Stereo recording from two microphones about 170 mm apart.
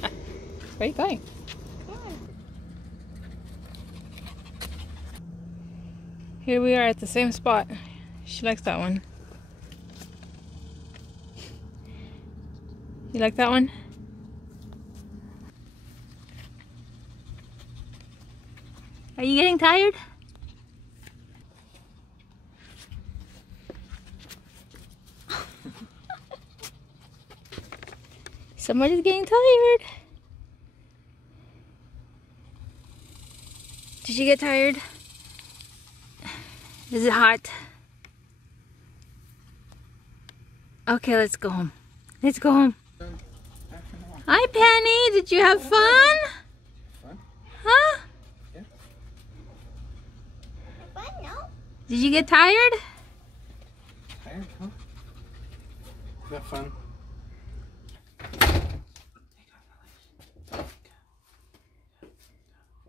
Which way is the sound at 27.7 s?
70° left (ahead or behind).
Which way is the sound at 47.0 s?
10° left (ahead or behind).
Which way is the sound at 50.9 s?
5° right (ahead or behind).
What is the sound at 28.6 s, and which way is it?
Speech, 10° left (ahead or behind).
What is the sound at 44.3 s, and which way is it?
A woman's voice, centre (ahead or behind).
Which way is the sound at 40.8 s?
10° left (ahead or behind).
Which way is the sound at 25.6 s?
10° right (ahead or behind).